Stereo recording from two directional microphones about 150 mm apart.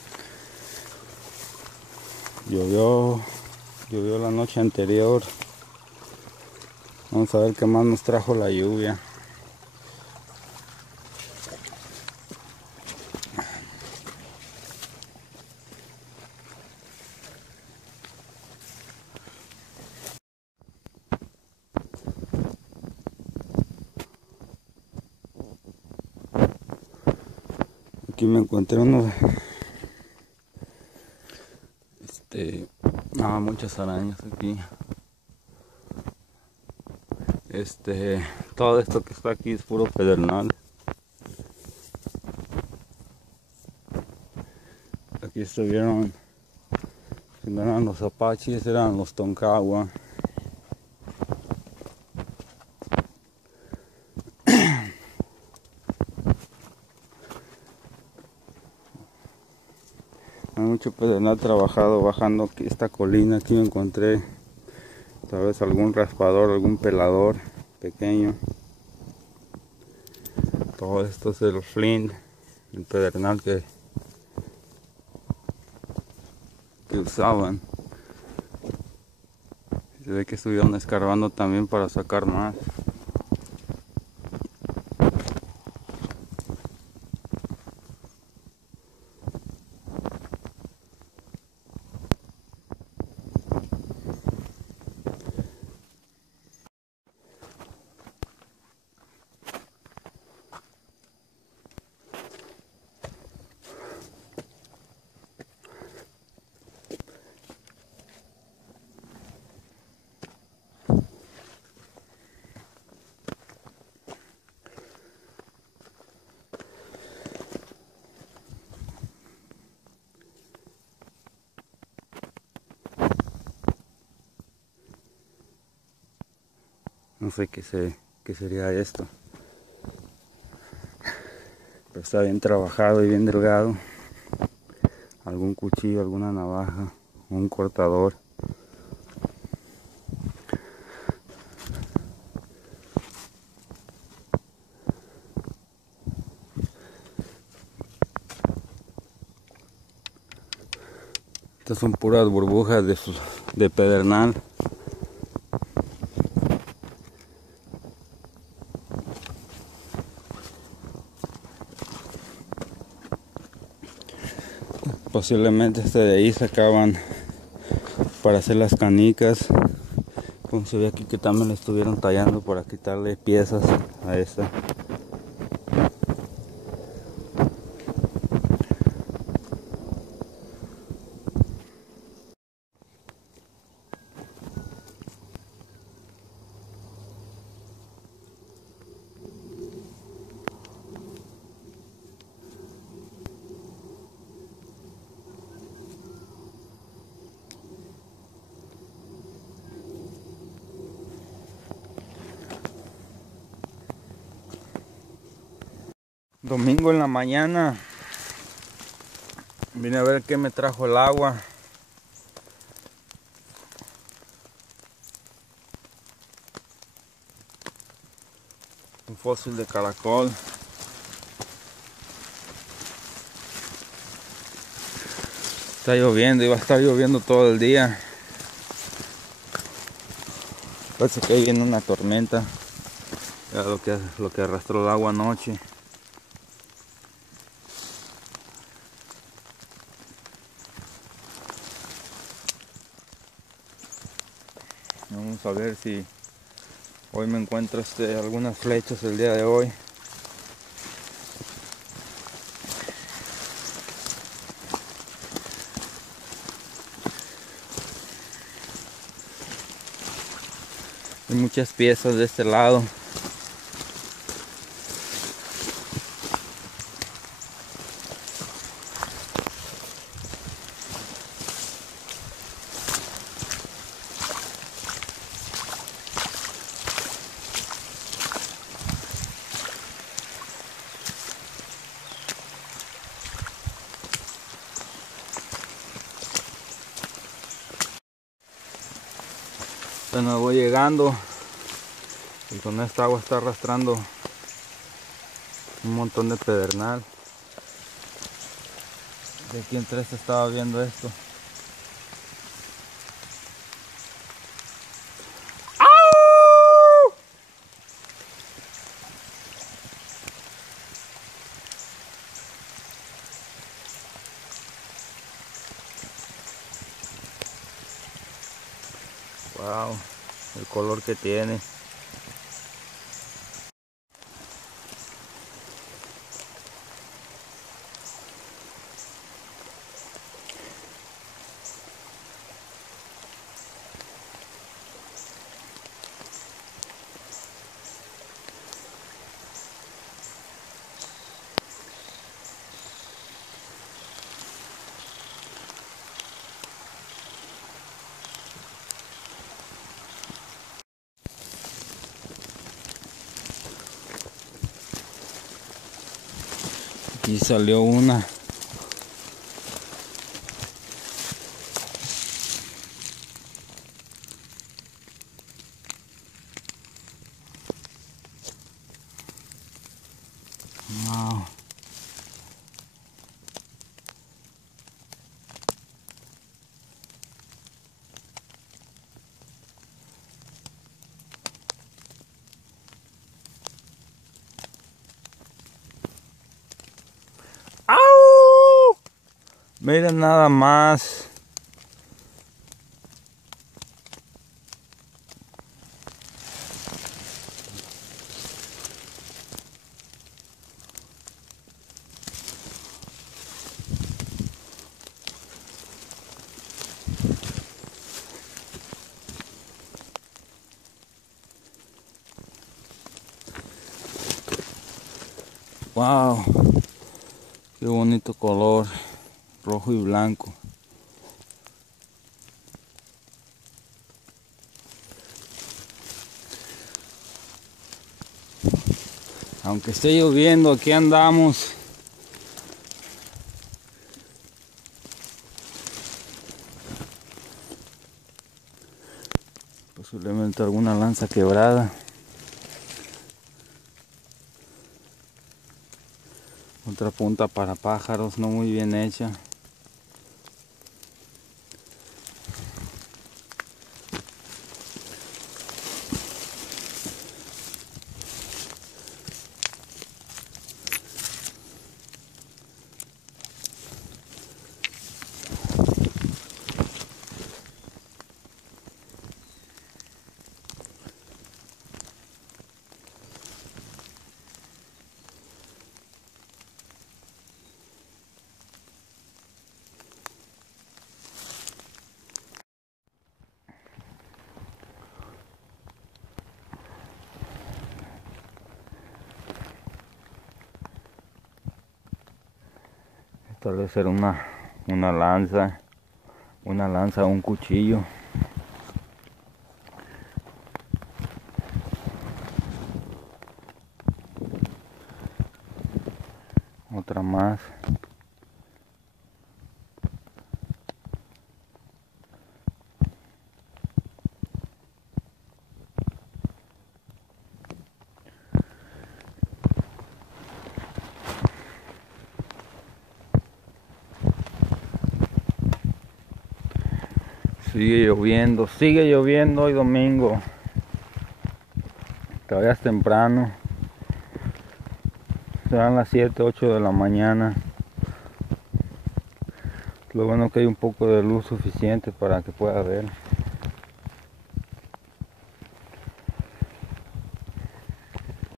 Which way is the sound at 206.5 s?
5° right (ahead or behind).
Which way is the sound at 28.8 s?
15° left (ahead or behind).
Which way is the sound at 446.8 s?
25° left (ahead or behind).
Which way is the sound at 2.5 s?
35° left (ahead or behind).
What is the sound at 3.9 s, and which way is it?
Speech, 45° left (ahead or behind).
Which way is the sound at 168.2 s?
40° left (ahead or behind).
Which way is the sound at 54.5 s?
30° left (ahead or behind).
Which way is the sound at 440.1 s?
10° left (ahead or behind).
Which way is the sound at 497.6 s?
10° left (ahead or behind).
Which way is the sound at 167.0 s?
40° left (ahead or behind).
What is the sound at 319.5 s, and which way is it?
Speech, 15° right (ahead or behind).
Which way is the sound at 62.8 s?
20° left (ahead or behind).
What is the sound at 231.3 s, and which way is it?
Speech, 35° left (ahead or behind).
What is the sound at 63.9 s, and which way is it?
Speech, 20° left (ahead or behind).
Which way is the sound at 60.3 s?
25° left (ahead or behind).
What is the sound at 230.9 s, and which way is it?
Speech, 20° left (ahead or behind).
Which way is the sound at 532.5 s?
10° left (ahead or behind).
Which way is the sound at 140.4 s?
10° left (ahead or behind).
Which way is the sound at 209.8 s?
10° right (ahead or behind).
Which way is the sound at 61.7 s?
15° left (ahead or behind).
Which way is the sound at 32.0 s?
5° left (ahead or behind).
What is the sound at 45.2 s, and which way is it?
Speech, 5° right (ahead or behind).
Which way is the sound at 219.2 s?
10° right (ahead or behind).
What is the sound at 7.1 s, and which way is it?
Speech, 25° left (ahead or behind).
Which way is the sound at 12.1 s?
30° left (ahead or behind).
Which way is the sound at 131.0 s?
10° left (ahead or behind).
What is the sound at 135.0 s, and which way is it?
Speech, 15° left (ahead or behind).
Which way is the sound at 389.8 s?
20° left (ahead or behind).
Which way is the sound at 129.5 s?
35° left (ahead or behind).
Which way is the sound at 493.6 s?
10° left (ahead or behind).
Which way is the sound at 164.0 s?
50° left (ahead or behind).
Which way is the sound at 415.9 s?
35° left (ahead or behind).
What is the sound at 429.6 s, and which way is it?
Speech, 30° left (ahead or behind).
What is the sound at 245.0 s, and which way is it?
Speech, 10° right (ahead or behind).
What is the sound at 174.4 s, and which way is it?
Speech, 10° left (ahead or behind).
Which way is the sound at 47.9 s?
15° left (ahead or behind).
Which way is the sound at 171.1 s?
30° left (ahead or behind).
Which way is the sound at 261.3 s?
5° left (ahead or behind).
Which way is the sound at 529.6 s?
10° left (ahead or behind).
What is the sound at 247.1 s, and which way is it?
Speech, 10° right (ahead or behind).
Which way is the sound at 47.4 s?
10° right (ahead or behind).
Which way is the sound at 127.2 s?
15° left (ahead or behind).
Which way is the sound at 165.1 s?
35° left (ahead or behind).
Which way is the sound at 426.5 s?
25° left (ahead or behind).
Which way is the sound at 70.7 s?
10° left (ahead or behind).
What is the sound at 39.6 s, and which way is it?
Speech, 15° left (ahead or behind).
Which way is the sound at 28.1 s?
35° left (ahead or behind).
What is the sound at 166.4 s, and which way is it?
Speech, 50° left (ahead or behind).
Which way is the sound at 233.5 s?
10° right (ahead or behind).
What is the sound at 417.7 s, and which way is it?
Speech, 25° left (ahead or behind).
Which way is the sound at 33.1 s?
15° left (ahead or behind).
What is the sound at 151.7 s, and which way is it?
Speech, 15° left (ahead or behind).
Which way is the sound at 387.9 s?
25° left (ahead or behind).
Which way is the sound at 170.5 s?
45° left (ahead or behind).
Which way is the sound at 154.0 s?
20° left (ahead or behind).